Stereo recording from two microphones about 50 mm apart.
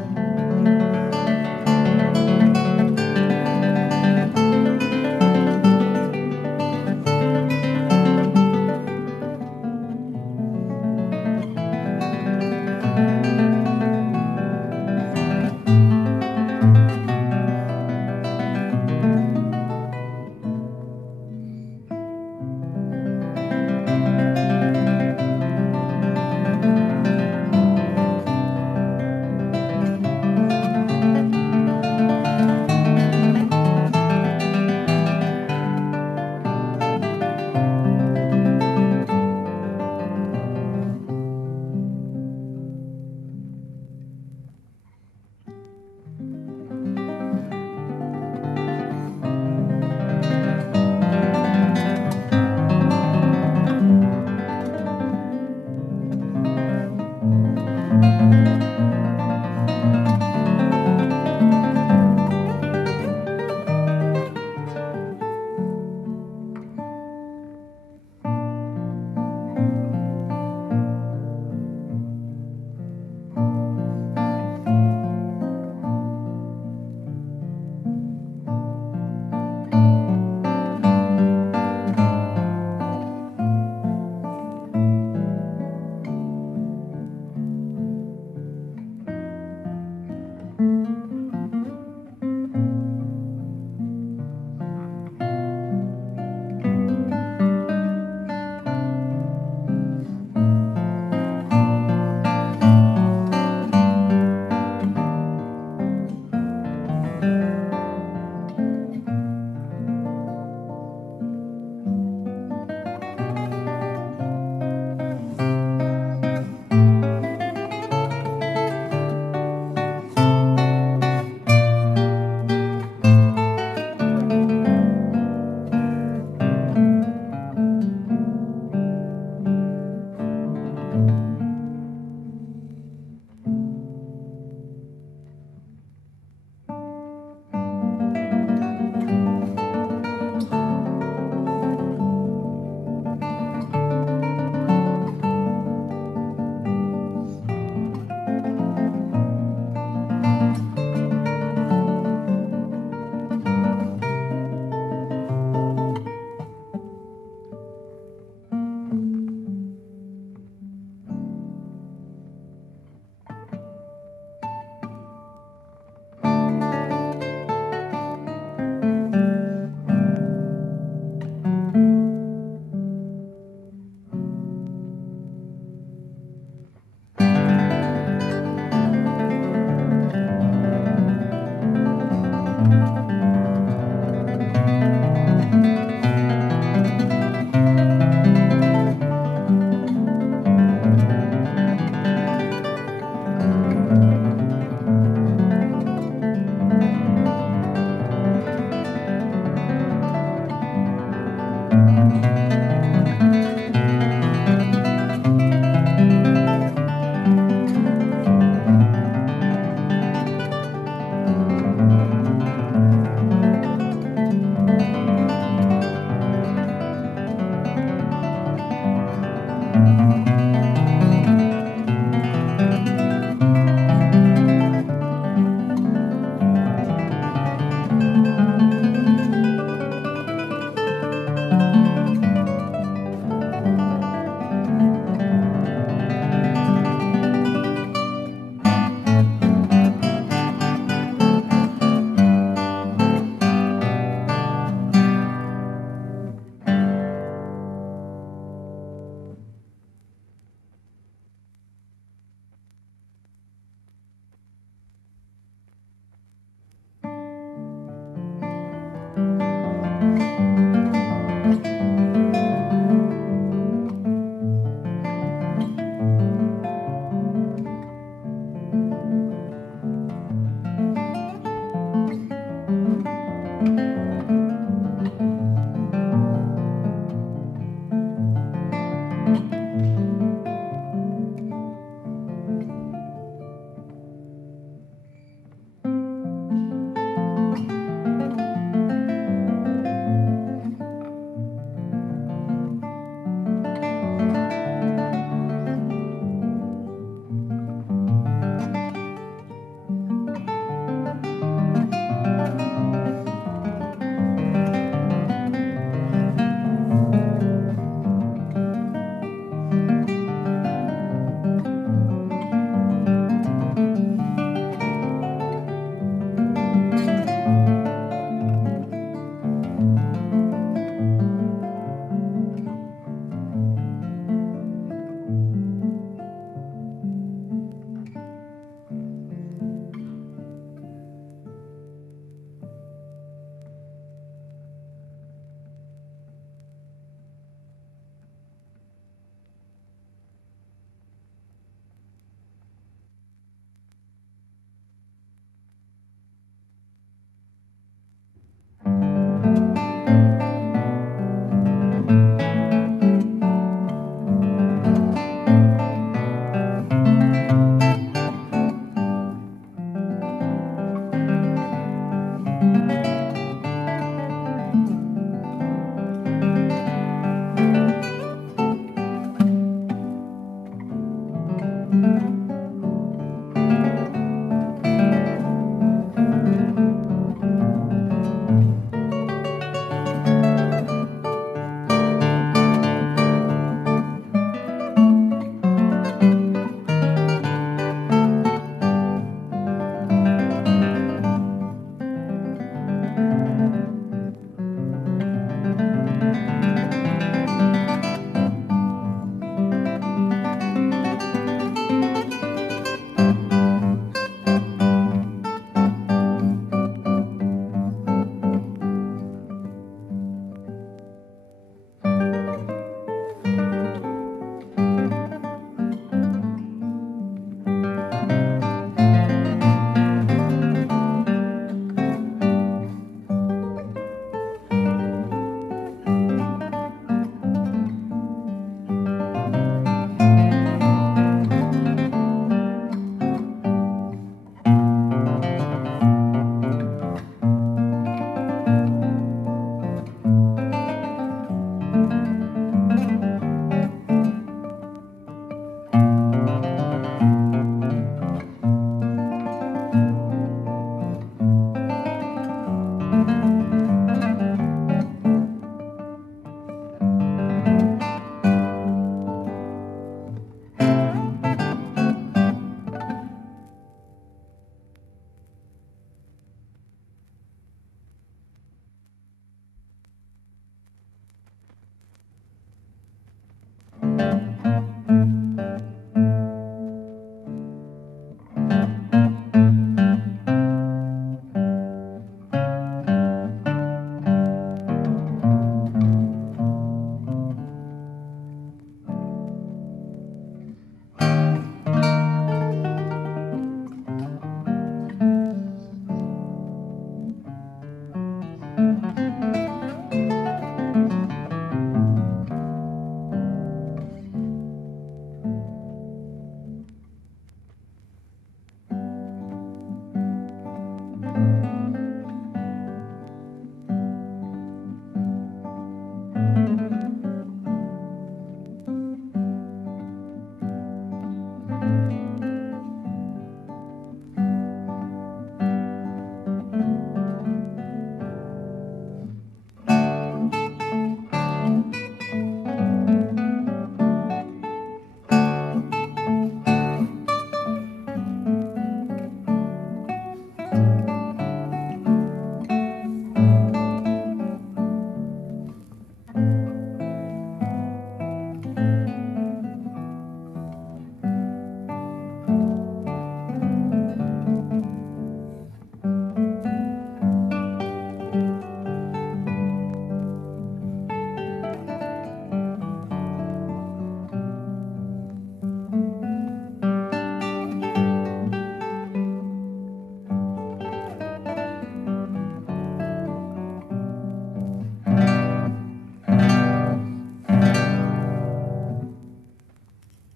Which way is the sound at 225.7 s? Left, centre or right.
Centre.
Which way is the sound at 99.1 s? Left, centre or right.
Centre.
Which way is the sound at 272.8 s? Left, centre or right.
Centre.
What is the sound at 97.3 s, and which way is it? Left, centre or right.
Guitar, centre.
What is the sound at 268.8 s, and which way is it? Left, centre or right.
Music, centre.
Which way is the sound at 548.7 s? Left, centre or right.
Centre.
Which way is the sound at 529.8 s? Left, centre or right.
Centre.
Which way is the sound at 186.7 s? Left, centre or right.
Centre.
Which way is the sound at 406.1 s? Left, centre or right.
Centre.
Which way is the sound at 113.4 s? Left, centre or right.
Centre.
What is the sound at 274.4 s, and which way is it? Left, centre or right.
Music, centre.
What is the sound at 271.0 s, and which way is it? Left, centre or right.
Guitar, centre.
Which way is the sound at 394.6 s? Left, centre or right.
Centre.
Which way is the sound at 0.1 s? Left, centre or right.
Centre.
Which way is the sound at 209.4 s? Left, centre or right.
Centre.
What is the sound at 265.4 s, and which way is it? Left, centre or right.
Music, centre.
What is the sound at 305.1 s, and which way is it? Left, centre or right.
Music, centre.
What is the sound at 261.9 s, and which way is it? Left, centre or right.
Music, centre.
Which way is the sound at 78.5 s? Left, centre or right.
Centre.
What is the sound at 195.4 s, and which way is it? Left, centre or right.
Music, centre.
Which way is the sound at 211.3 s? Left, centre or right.
Centre.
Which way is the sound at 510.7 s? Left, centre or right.
Centre.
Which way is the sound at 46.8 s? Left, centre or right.
Centre.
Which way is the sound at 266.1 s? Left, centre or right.
Centre.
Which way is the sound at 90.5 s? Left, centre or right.
Centre.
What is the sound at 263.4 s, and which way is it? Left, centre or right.
Music, centre.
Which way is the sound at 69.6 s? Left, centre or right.
Centre.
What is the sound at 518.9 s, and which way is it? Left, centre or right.
Music, centre.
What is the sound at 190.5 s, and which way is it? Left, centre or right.
Music, centre.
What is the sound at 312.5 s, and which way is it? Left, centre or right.
Guitar, centre.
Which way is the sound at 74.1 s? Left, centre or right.
Centre.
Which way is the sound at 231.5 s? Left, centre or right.
Centre.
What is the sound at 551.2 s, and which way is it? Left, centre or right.
Music, centre.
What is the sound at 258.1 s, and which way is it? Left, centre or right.
Music, centre.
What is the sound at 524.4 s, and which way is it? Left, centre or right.
Music, centre.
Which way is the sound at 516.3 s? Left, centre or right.
Centre.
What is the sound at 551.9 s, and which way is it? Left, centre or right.
Music, centre.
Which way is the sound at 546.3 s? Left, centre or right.
Centre.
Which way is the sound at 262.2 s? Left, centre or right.
Centre.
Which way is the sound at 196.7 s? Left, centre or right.
Centre.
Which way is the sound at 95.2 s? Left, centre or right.
Centre.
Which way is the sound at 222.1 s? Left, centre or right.
Centre.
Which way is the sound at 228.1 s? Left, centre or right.
Centre.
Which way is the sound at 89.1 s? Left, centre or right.
Centre.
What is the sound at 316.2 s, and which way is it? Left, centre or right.
Music, centre.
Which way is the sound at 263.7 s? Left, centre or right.
Centre.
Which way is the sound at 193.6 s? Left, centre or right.
Centre.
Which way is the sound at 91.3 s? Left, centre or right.
Centre.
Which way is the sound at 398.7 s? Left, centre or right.
Left.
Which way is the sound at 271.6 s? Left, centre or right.
Centre.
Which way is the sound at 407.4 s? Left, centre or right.
Centre.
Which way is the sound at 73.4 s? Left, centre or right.
Centre.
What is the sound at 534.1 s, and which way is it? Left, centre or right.
Music, centre.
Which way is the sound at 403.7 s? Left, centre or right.
Centre.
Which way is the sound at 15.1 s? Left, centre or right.
Centre.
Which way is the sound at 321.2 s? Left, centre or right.
Centre.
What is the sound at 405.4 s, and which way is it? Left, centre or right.
Music, centre.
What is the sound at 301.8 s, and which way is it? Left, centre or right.
Guitar, centre.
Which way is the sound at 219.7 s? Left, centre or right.
Centre.